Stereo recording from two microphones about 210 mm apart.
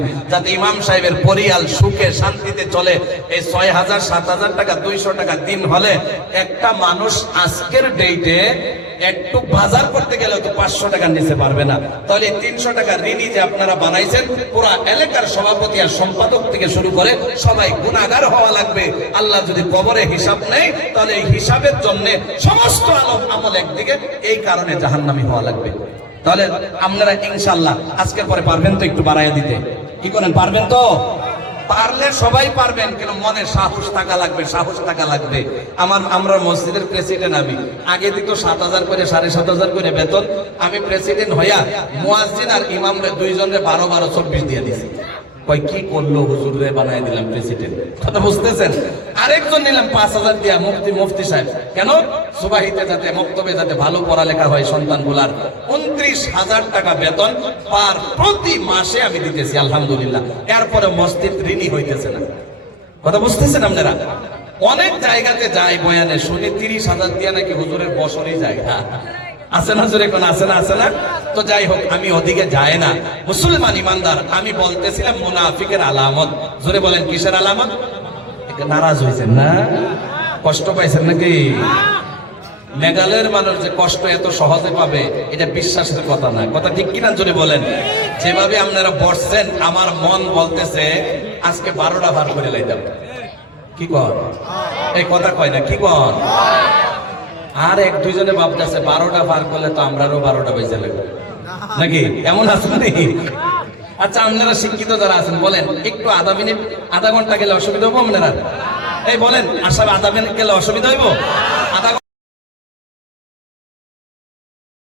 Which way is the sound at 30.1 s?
25° left (ahead or behind).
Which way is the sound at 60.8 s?
25° right (ahead or behind).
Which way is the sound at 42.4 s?
25° right (ahead or behind).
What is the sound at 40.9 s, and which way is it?
A man's voice, 55° left (ahead or behind).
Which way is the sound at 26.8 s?
50° left (ahead or behind).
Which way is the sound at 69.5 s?
25° right (ahead or behind).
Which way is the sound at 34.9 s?
15° right (ahead or behind).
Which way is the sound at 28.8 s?
40° left (ahead or behind).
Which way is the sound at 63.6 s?
25° right (ahead or behind).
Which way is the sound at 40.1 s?
25° right (ahead or behind).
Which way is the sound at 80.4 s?
25° right (ahead or behind).